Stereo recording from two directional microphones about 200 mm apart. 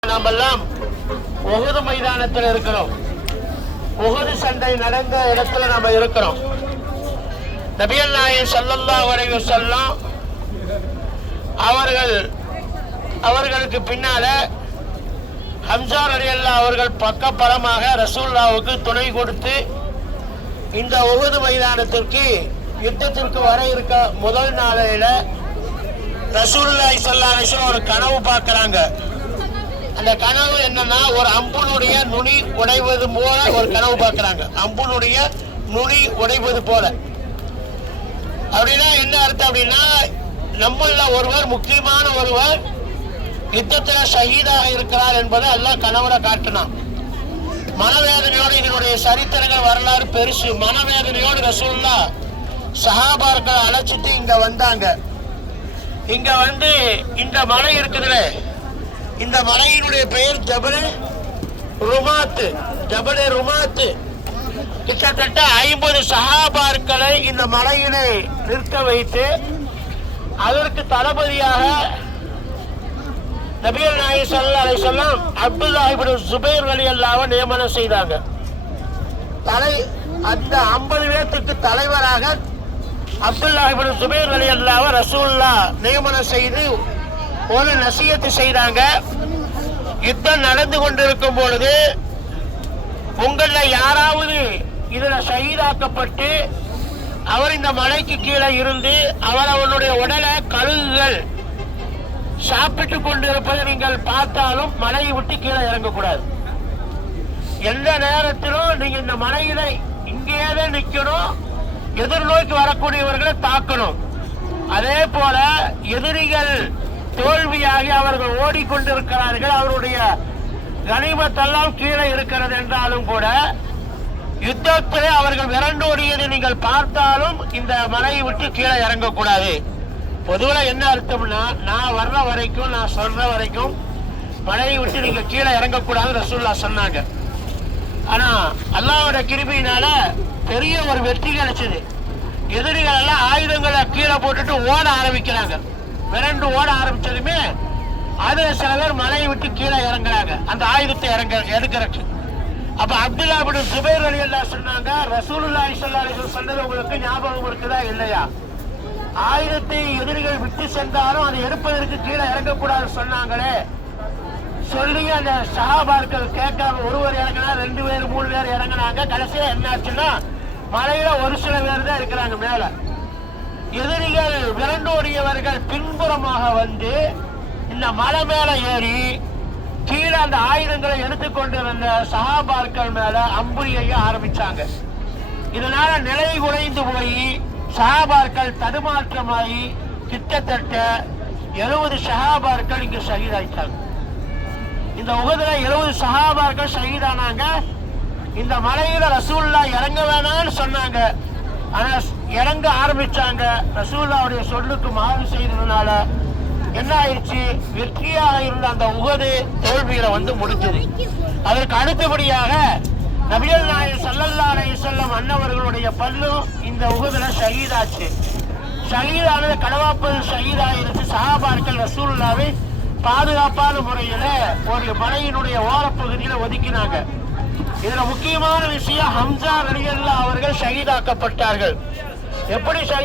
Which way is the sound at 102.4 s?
10° right (ahead or behind).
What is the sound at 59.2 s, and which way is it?
A man's voice, 15° left (ahead or behind).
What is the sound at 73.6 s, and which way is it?
A man's voice, centre (ahead or behind).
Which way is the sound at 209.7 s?
Centre (ahead or behind).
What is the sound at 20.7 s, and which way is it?
A man's voice, 15° right (ahead or behind).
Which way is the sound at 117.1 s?
5° right (ahead or behind).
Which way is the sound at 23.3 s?
15° right (ahead or behind).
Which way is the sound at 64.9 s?
15° left (ahead or behind).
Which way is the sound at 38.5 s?
20° right (ahead or behind).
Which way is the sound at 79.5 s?
15° right (ahead or behind).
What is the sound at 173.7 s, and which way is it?
A man's voice, 5° right (ahead or behind).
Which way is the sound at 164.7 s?
10° right (ahead or behind).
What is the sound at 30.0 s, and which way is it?
A man's voice, 20° right (ahead or behind).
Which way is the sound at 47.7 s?
15° right (ahead or behind).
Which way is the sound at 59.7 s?
45° left (ahead or behind).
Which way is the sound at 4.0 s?
5° left (ahead or behind).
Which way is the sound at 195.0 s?
5° right (ahead or behind).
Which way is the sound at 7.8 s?
Centre (ahead or behind).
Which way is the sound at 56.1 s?
10° right (ahead or behind).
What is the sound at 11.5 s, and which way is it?
A man's voice, centre (ahead or behind).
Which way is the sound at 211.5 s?
Centre (ahead or behind).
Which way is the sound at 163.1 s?
10° right (ahead or behind).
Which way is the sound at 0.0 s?
Centre (ahead or behind).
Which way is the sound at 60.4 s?
15° left (ahead or behind).